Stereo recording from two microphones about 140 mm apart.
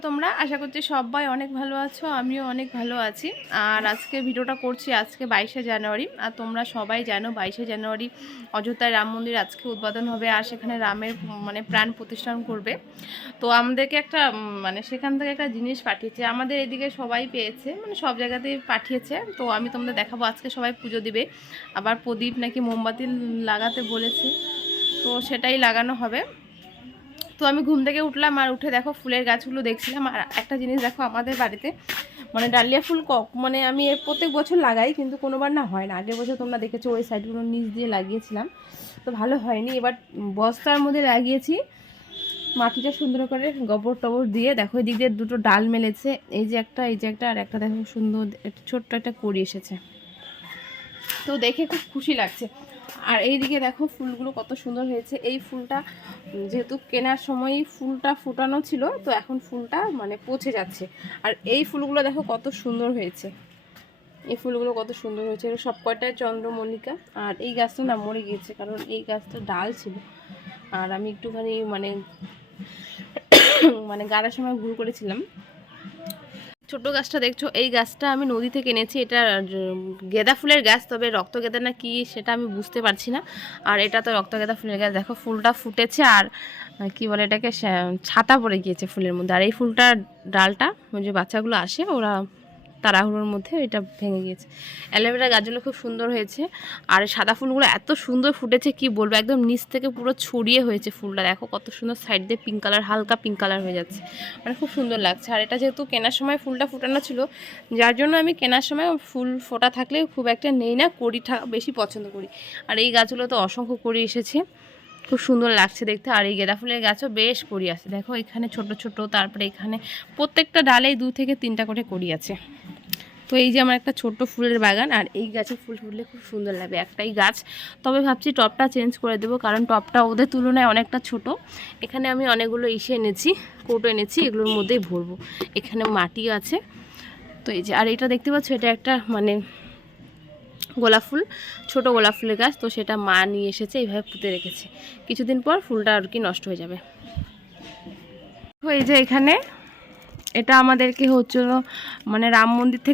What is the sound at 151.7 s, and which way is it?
Speech, 35° right (ahead or behind).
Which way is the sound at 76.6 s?
Centre (ahead or behind).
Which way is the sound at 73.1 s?
30° left (ahead or behind).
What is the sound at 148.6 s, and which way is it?
Speech, 25° right (ahead or behind).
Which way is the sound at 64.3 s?
25° left (ahead or behind).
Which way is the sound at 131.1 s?
5° left (ahead or behind).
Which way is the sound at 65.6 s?
30° left (ahead or behind).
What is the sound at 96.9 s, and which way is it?
A woman's voice, 5° right (ahead or behind).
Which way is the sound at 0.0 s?
5° left (ahead or behind).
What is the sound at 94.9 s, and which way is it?
A woman's voice, 10° right (ahead or behind).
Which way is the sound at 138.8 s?
5° right (ahead or behind).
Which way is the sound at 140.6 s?
15° right (ahead or behind).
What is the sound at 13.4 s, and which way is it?
A woman's voice, 5° left (ahead or behind).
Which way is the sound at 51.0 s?
Centre (ahead or behind).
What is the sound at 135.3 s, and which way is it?
Speech, 5° right (ahead or behind).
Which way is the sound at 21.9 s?
Centre (ahead or behind).